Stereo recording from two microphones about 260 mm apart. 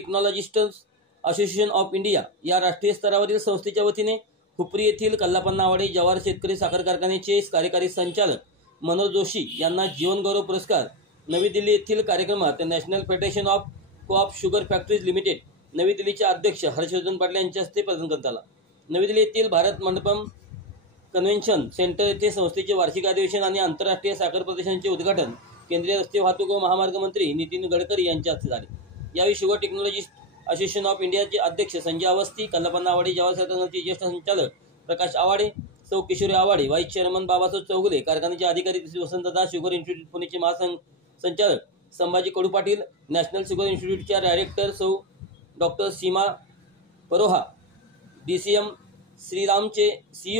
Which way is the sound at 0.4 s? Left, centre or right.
Right.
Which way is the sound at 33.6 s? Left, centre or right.
Right.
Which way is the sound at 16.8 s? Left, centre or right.
Right.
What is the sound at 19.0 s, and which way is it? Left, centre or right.
Speech, right.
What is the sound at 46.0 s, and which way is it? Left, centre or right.
A man's voice, right.